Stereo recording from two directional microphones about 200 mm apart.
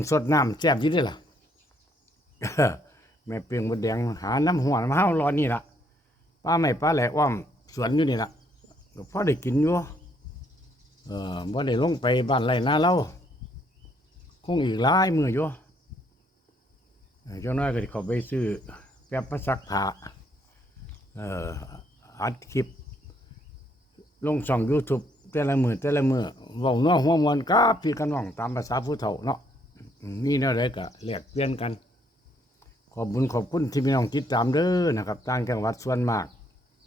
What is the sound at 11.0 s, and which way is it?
Speech, 20° left (ahead or behind).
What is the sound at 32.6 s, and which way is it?
Speech, 15° left (ahead or behind).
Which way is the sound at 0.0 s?
15° left (ahead or behind).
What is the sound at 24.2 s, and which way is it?
Speech, 10° left (ahead or behind).